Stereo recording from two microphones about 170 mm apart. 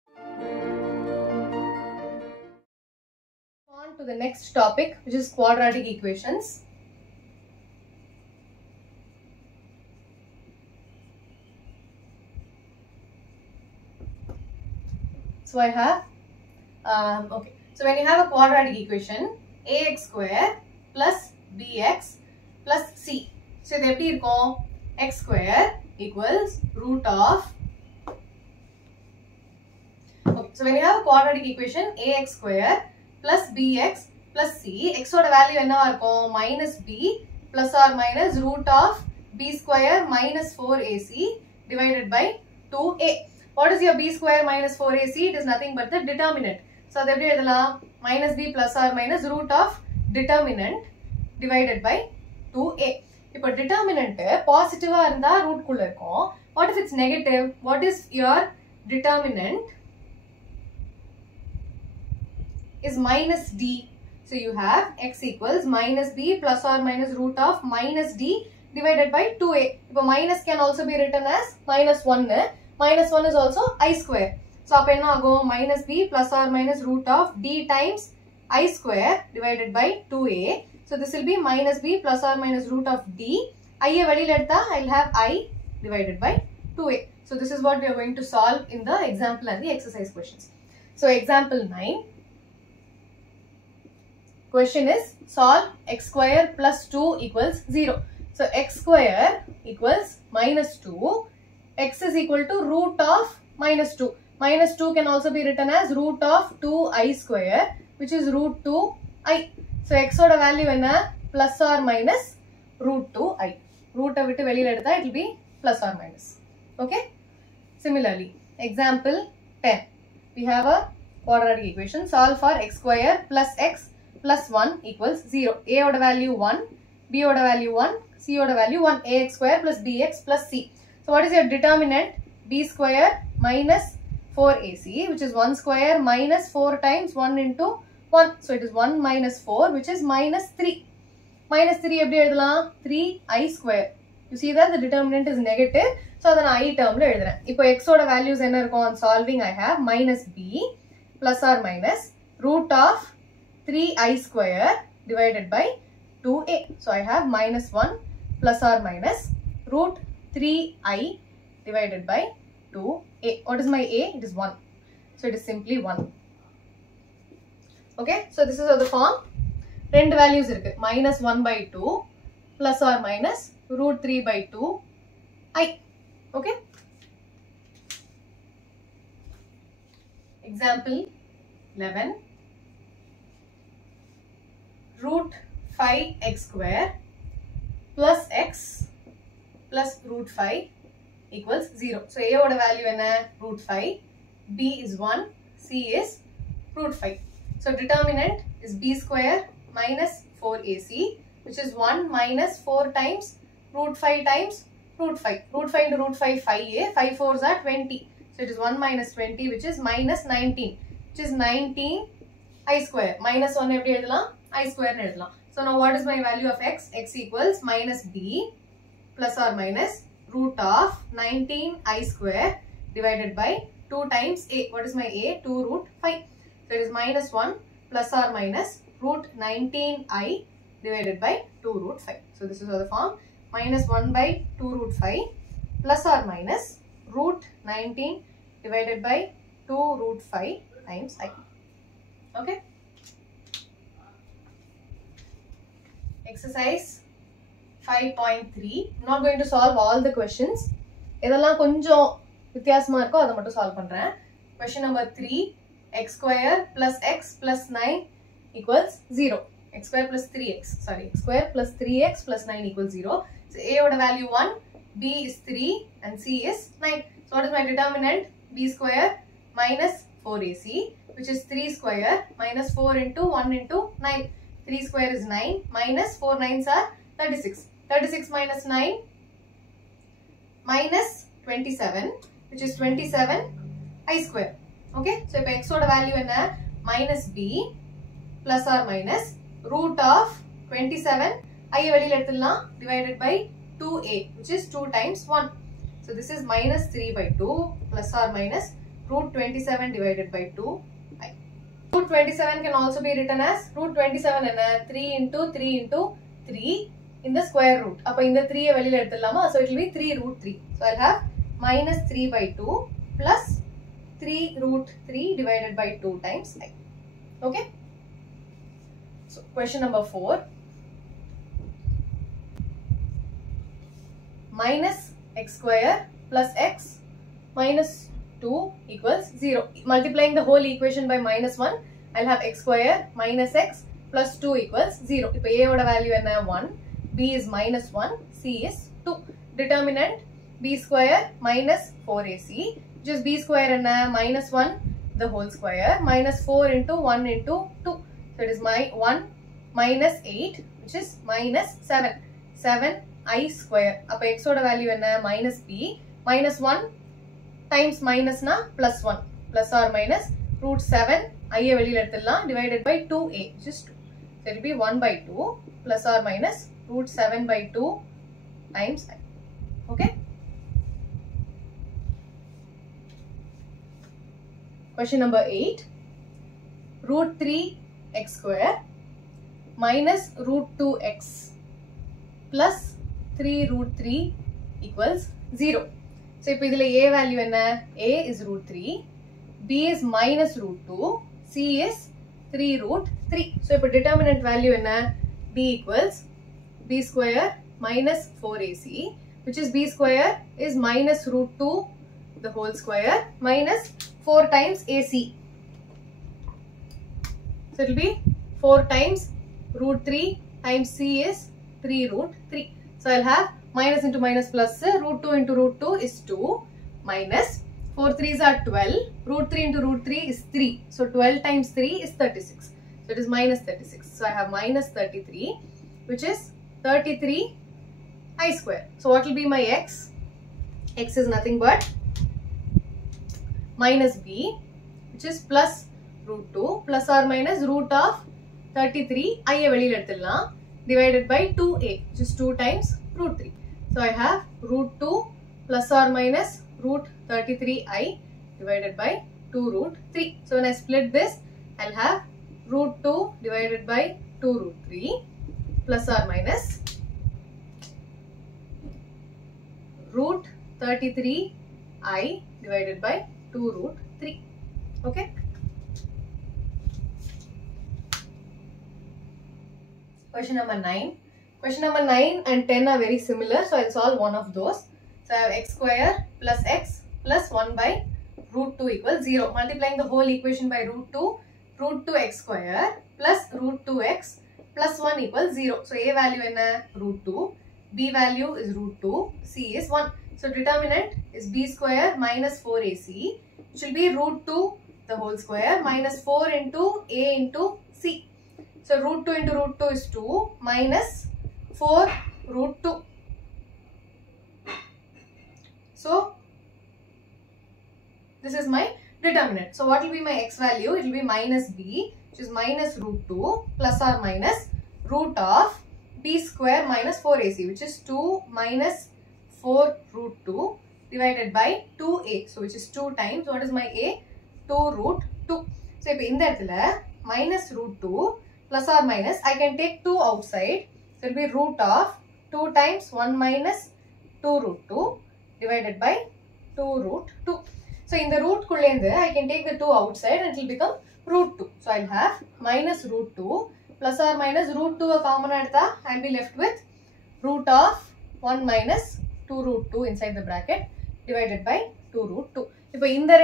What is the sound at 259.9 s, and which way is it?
A woman's voice, 15° right (ahead or behind).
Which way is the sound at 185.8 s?
15° right (ahead or behind).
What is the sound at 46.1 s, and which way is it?
A woman's voice, 15° right (ahead or behind).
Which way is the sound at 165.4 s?
10° right (ahead or behind).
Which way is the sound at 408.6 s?
Centre (ahead or behind).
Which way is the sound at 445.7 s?
Centre (ahead or behind).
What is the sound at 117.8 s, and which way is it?
A woman's voice, 10° right (ahead or behind).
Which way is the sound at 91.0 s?
15° right (ahead or behind).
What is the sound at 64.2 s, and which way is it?
A woman's voice, 15° right (ahead or behind).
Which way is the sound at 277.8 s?
15° right (ahead or behind).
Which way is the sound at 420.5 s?
20° right (ahead or behind).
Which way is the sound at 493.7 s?
15° right (ahead or behind).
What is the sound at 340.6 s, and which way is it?
A woman's voice, 10° right (ahead or behind).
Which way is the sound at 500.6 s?
15° right (ahead or behind).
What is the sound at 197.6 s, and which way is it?
A woman's voice, 15° right (ahead or behind).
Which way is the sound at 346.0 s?
10° right (ahead or behind).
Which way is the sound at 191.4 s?
15° right (ahead or behind).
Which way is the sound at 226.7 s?
15° right (ahead or behind).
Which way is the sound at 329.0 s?
10° right (ahead or behind).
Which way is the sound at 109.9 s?
10° right (ahead or behind).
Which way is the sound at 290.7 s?
15° right (ahead or behind).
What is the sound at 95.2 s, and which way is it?
A woman's voice, 10° right (ahead or behind).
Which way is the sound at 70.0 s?
15° right (ahead or behind).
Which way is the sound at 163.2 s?
5° right (ahead or behind).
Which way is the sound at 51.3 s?
15° right (ahead or behind).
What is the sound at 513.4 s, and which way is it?
A woman's voice, 15° right (ahead or behind).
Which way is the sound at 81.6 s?
15° right (ahead or behind).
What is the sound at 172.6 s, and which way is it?
Speech, centre (ahead or behind).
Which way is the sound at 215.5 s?
15° right (ahead or behind).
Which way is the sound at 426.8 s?
Centre (ahead or behind).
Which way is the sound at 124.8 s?
10° right (ahead or behind).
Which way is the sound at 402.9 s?
5° right (ahead or behind).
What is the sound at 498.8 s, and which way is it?
A woman's voice, 15° right (ahead or behind).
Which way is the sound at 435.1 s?
Centre (ahead or behind).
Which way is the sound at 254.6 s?
20° right (ahead or behind).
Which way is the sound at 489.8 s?
15° right (ahead or behind).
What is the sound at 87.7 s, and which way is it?
A woman's voice, 15° right (ahead or behind).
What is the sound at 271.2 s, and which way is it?
A woman's voice, 20° right (ahead or behind).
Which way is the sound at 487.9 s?
15° right (ahead or behind).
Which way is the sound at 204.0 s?
15° right (ahead or behind).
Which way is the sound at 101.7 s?
10° right (ahead or behind).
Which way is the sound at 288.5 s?
15° right (ahead or behind).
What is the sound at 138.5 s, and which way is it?
A woman's voice, 5° right (ahead or behind).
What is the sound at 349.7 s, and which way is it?
A woman's voice, 10° right (ahead or behind).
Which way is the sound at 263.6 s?
20° right (ahead or behind).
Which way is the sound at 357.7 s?
10° right (ahead or behind).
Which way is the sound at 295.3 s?
20° right (ahead or behind).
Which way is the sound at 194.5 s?
20° right (ahead or behind).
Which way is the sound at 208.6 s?
15° right (ahead or behind).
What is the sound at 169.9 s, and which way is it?
Speech, 5° right (ahead or behind).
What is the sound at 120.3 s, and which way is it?
A woman's voice, 10° right (ahead or behind).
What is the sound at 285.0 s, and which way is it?
A woman's voice, 15° right (ahead or behind).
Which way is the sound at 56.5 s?
15° right (ahead or behind).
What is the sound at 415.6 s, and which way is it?
A woman's voice, centre (ahead or behind).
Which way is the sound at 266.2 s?
15° right (ahead or behind).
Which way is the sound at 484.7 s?
15° right (ahead or behind).